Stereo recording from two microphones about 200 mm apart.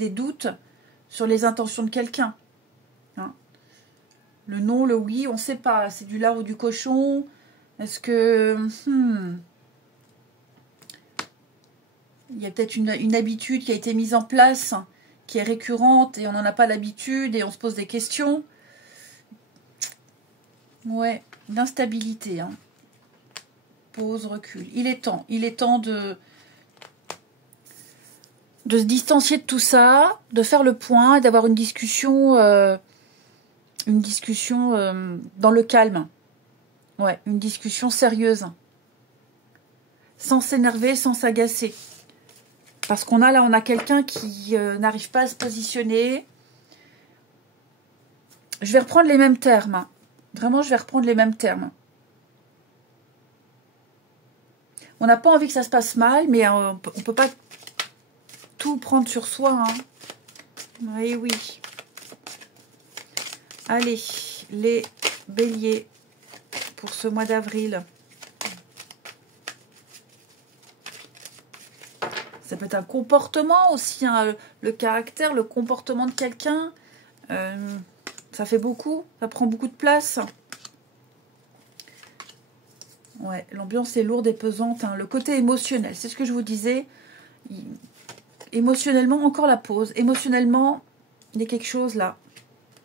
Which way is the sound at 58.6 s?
65° right (ahead or behind).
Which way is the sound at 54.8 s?
60° right (ahead or behind).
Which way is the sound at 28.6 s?
60° right (ahead or behind).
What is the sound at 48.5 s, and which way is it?
Speech, 55° right (ahead or behind).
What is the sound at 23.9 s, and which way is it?
Speech, 55° right (ahead or behind).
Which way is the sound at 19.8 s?
60° right (ahead or behind).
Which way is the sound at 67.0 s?
65° right (ahead or behind).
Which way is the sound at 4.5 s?
60° right (ahead or behind).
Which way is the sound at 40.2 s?
60° right (ahead or behind).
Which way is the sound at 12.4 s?
60° right (ahead or behind).